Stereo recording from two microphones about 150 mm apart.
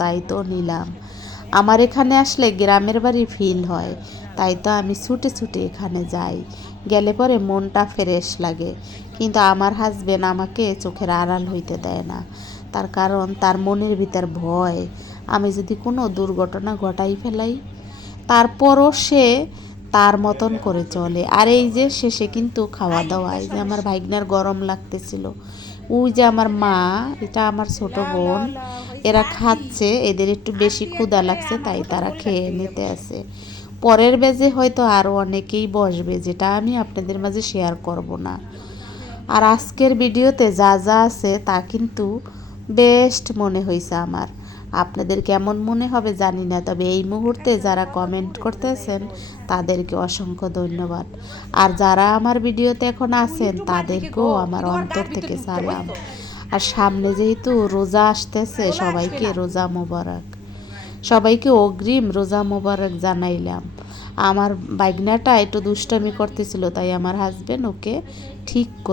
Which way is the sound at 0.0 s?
20° left (ahead or behind).